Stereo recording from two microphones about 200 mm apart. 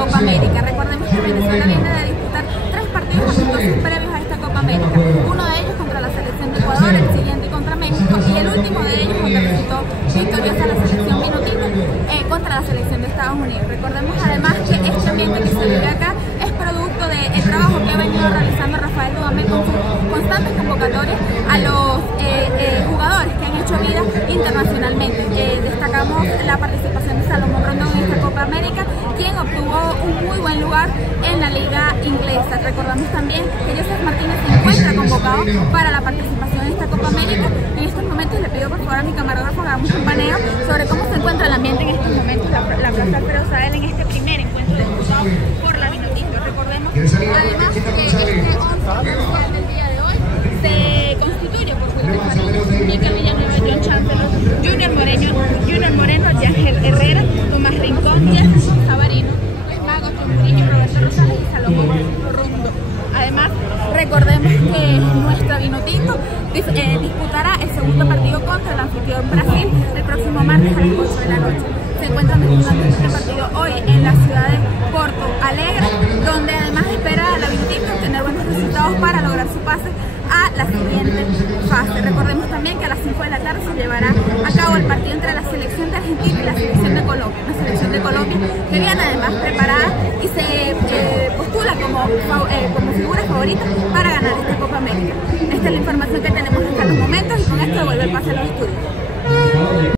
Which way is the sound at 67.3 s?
10° right (ahead or behind).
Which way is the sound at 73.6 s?
10° right (ahead or behind).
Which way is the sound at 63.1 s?
40° left (ahead or behind).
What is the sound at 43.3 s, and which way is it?
Speech, 40° left (ahead or behind).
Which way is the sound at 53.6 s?
30° left (ahead or behind).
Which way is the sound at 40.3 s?
15° left (ahead or behind).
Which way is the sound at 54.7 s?
35° left (ahead or behind).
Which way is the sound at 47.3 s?
20° left (ahead or behind).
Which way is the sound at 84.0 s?
5° right (ahead or behind).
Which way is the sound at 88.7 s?
10° right (ahead or behind).